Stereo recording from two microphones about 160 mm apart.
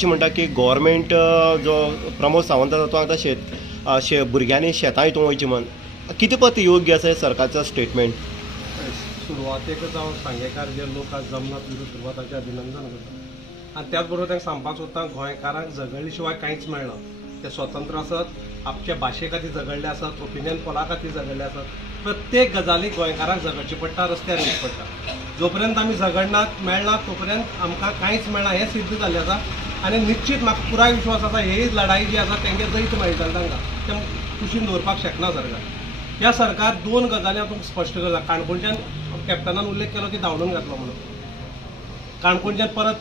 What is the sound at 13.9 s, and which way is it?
A man's voice, 20° right (ahead or behind).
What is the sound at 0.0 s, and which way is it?
Speech, 45° right (ahead or behind).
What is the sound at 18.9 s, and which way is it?
A man's voice, 20° right (ahead or behind).